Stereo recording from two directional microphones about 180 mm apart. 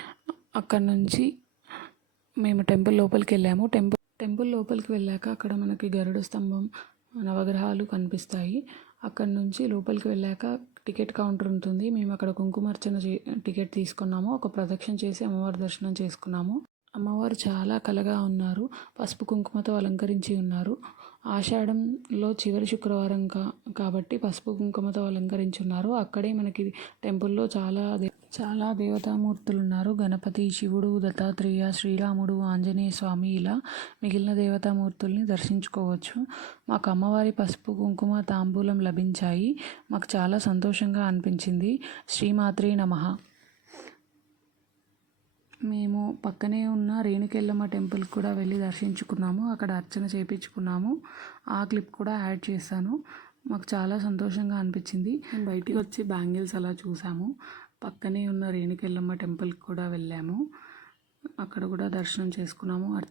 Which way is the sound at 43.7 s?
15° right (ahead or behind).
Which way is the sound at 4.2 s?
45° right (ahead or behind).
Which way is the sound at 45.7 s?
25° right (ahead or behind).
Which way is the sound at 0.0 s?
65° right (ahead or behind).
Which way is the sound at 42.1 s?
40° right (ahead or behind).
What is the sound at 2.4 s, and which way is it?
A woman's voice, 70° right (ahead or behind).